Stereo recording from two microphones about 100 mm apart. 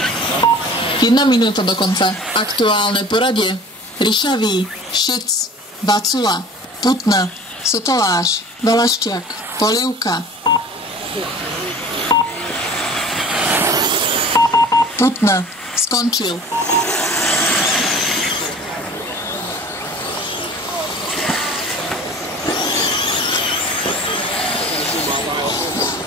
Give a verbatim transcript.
Jedna minúta dokonca. Aktuálne poradie. Ryšavý, Šic, Vacula, Putna, Sotoláš, Valašťák, Polievka, Putna, skončil.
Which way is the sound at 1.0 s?
45° left (ahead or behind).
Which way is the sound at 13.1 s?
5° right (ahead or behind).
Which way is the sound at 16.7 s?
5° left (ahead or behind).